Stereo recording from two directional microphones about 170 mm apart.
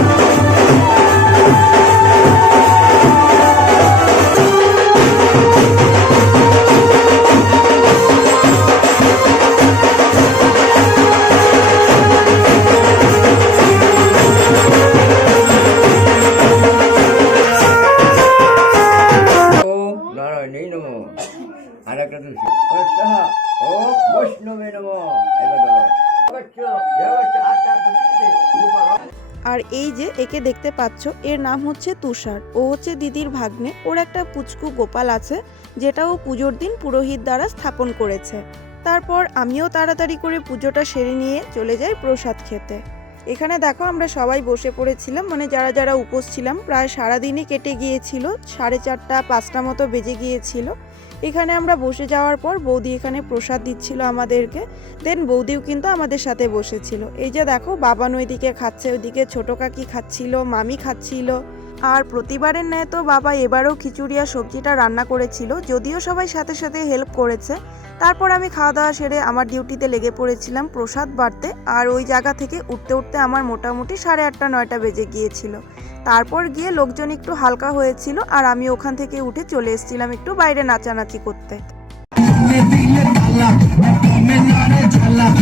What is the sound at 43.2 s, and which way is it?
Speech, 30° left (ahead or behind).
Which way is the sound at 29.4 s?
35° left (ahead or behind).